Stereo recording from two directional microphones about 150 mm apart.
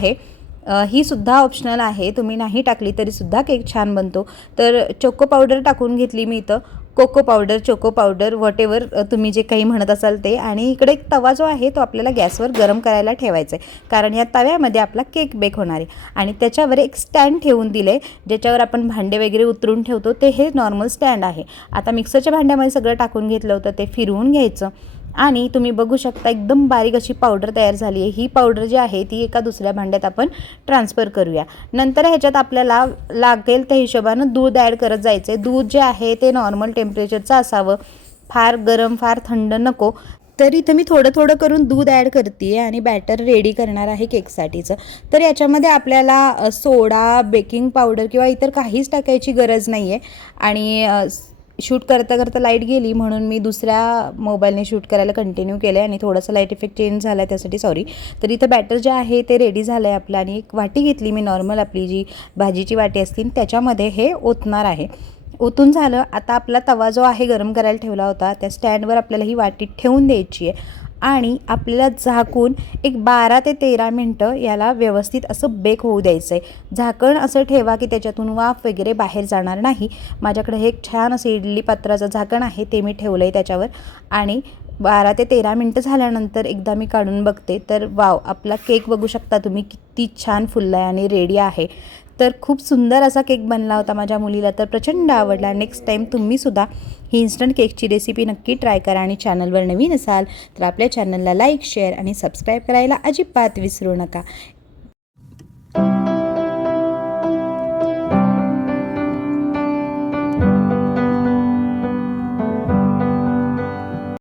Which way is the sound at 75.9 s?
25° left (ahead or behind).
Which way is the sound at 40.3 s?
50° left (ahead or behind).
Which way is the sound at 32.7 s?
25° right (ahead or behind).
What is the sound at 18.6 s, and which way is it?
A woman's voice, 25° right (ahead or behind).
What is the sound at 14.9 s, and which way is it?
A woman's voice, 25° right (ahead or behind).